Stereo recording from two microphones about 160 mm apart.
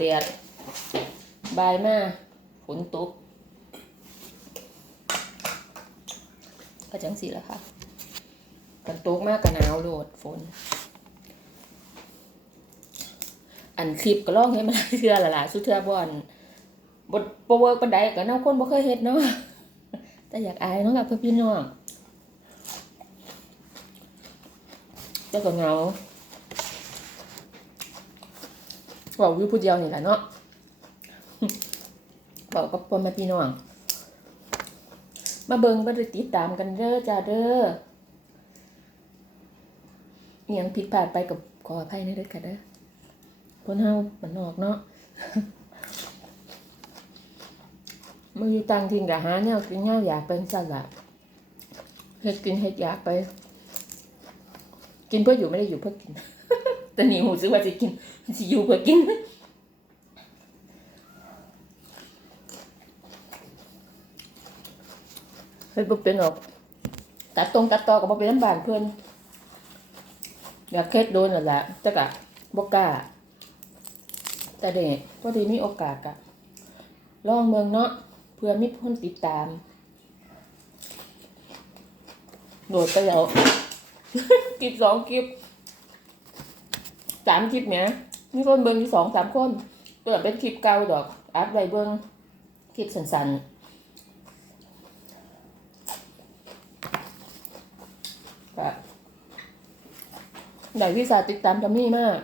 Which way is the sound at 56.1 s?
15° left (ahead or behind).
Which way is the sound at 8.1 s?
25° right (ahead or behind).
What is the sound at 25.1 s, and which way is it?
Speech, 10° left (ahead or behind).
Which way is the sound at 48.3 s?
15° left (ahead or behind).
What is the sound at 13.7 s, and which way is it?
Speech, 10° left (ahead or behind).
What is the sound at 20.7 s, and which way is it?
A woman's voice, 10° left (ahead or behind).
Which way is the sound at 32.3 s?
10° left (ahead or behind).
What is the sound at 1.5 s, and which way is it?
Speech, 35° right (ahead or behind).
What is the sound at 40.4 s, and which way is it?
A woman's voice, 10° left (ahead or behind).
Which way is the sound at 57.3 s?
15° left (ahead or behind).